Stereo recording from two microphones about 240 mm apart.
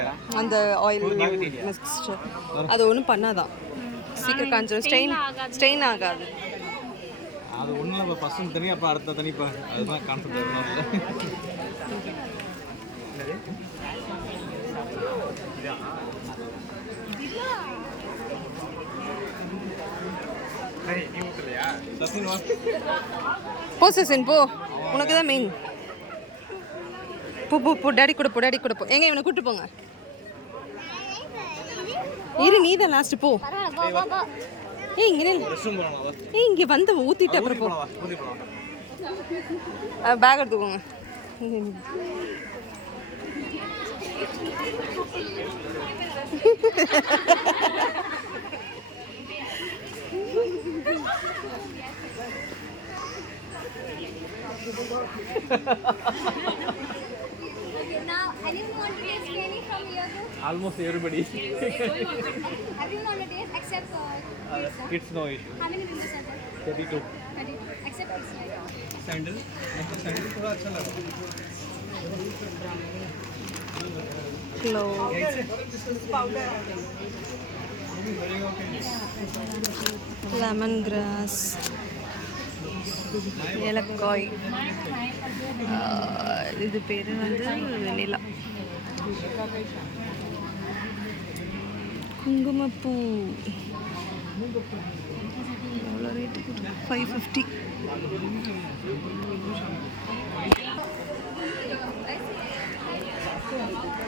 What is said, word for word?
அந்த oil mixture அது ஒன்றும் பண்ணாதான் சீக்கிரம் காஞ்சிடும். ஸ்டெயின் ஸ்டெயின் ஆகாது. அது ஒன்றும் நம்ம ஃபஸ்ட்டு தனி அப்போ அடுத்த தனி இப்போ அதுதான் கான்செப்ட். போ சசின் போ, உனக்கு தான் மெயின். போ போ போ டாடி கூட போ டாடி கூட போ. எங்க இவனை கூப்பிட்டு போங்க. இரு நீ தான் லாஸ்ட் போ. ஏய் இங்க ஏய் இங்க வந்து ஊத்திட்டு அப்புறம் போ. பேக் எடுத்துக்கோங்க. Okay, now anyone want to taste any from here? Almost everybody. Everyone want to taste except uh, kids. Uh, kids no issue. How many members are there? thirty-two. thirty-two. Except kids, right? Sandal. मतलब sandal थोड़ा अच्छा लगा. Hello. Powder. Lemon grass. ஏலக்காய். இது பேர் வந்து வெண்ணிலா. குங்குமப்பூ எவ்வளோ ரேட்டு? Five fifty.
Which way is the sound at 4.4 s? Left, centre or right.
Centre.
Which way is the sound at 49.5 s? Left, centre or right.
Centre.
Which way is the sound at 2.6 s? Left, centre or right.
Left.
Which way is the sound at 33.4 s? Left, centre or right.
Centre.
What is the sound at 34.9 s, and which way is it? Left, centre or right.
Speech, left.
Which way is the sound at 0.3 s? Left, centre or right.
Centre.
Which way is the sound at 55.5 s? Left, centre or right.
Centre.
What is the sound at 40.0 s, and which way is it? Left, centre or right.
Speech, left.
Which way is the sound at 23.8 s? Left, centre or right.
Centre.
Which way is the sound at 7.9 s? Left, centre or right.
Centre.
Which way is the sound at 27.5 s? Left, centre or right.
Centre.